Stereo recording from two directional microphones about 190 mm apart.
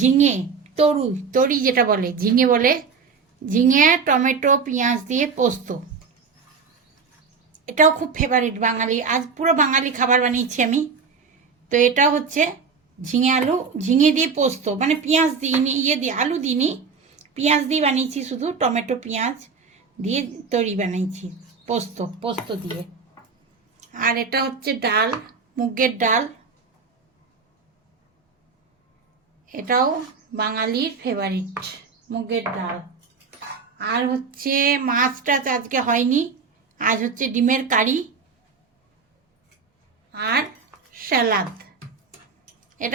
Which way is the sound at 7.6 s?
40° right (ahead or behind).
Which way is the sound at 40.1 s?
55° right (ahead or behind).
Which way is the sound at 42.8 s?
45° right (ahead or behind).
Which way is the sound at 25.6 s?
45° right (ahead or behind).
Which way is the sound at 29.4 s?
45° right (ahead or behind).